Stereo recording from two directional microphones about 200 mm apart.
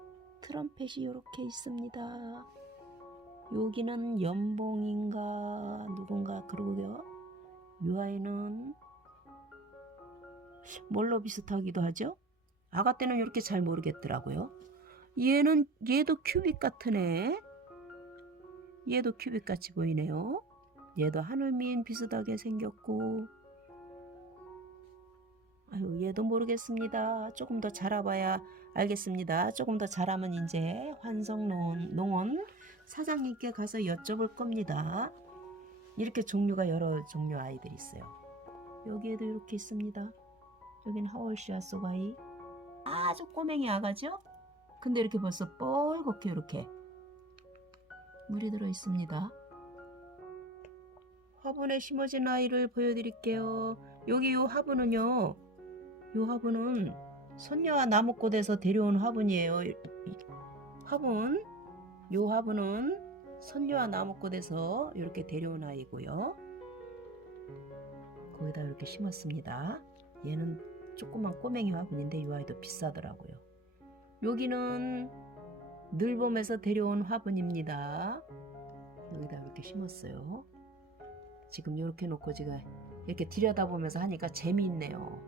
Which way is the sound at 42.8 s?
30° right (ahead or behind).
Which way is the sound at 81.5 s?
50° right (ahead or behind).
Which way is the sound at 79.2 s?
45° right (ahead or behind).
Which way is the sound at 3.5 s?
25° right (ahead or behind).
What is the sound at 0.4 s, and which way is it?
Speech, 20° right (ahead or behind).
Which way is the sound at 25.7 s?
50° right (ahead or behind).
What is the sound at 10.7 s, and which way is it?
Speech, 40° right (ahead or behind).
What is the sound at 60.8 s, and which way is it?
Speech, 45° right (ahead or behind).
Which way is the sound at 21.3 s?
45° right (ahead or behind).